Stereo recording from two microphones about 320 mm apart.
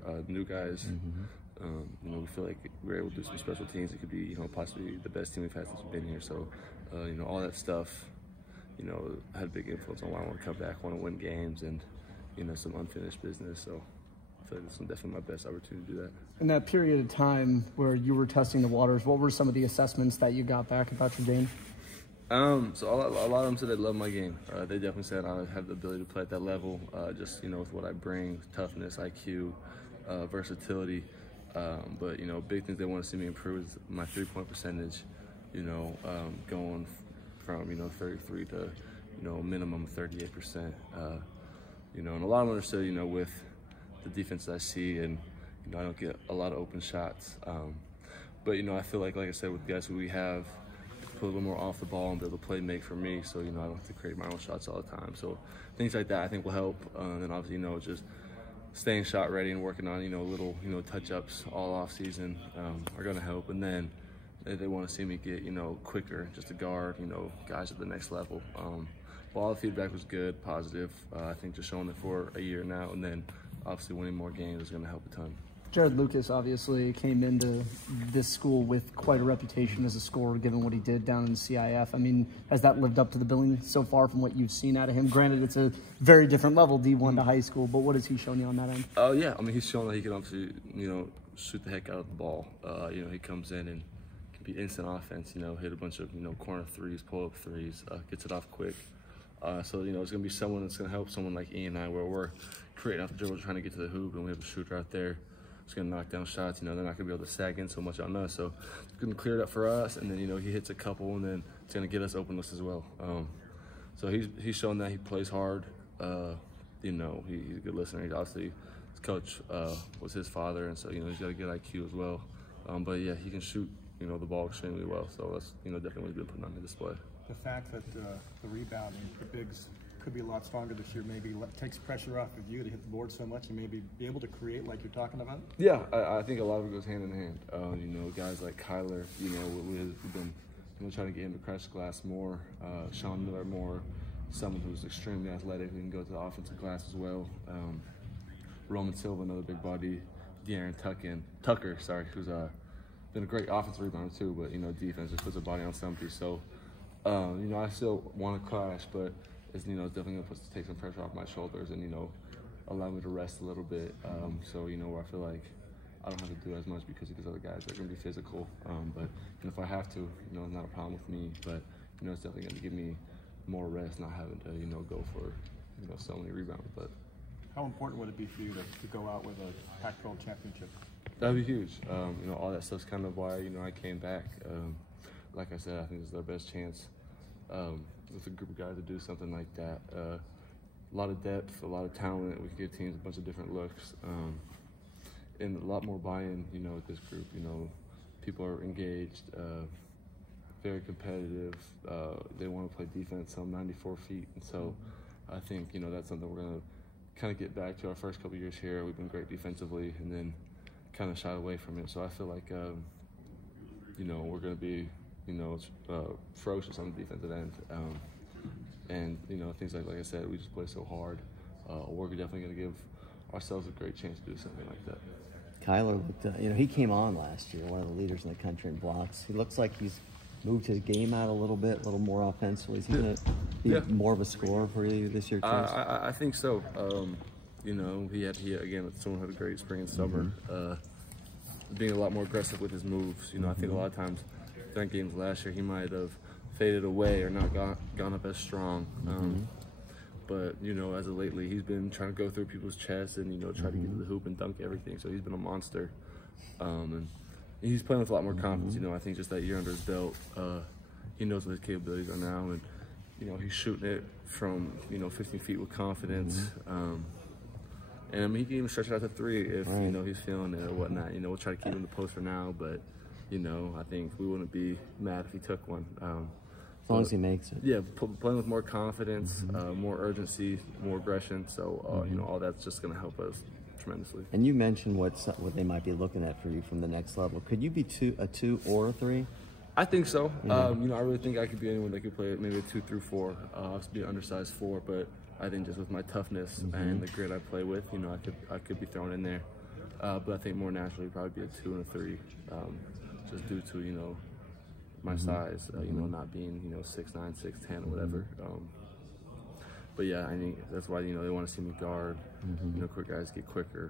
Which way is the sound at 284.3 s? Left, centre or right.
Right.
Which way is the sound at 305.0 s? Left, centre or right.
Centre.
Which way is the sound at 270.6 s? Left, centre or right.
Right.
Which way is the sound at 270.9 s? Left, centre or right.
Centre.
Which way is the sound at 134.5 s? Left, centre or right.
Centre.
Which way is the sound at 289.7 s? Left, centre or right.
Centre.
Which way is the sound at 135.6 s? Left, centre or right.
Centre.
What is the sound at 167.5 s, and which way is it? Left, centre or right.
Speech, left.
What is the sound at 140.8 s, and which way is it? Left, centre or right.
A man's voice, centre.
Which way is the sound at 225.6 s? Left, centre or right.
Right.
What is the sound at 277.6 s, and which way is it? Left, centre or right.
Speech, centre.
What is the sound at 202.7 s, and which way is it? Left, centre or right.
Speech, centre.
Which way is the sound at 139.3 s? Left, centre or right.
Centre.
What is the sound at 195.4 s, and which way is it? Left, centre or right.
Speech, centre.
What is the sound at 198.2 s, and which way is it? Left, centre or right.
Speech, centre.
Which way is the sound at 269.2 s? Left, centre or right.
Centre.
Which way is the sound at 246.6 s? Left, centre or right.
Centre.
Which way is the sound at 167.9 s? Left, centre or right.
Centre.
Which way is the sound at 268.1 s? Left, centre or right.
Centre.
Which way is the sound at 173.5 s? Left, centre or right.
Centre.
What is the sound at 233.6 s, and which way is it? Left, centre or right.
Speech, centre.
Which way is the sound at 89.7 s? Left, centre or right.
Centre.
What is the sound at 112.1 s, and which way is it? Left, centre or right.
Speech, centre.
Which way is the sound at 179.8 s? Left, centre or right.
Centre.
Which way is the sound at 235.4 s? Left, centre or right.
Centre.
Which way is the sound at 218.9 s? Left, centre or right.
Centre.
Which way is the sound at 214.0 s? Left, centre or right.
Centre.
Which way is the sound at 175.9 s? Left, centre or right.
Centre.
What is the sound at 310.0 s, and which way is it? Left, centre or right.
Speech, centre.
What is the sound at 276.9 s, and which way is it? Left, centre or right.
Speech, right.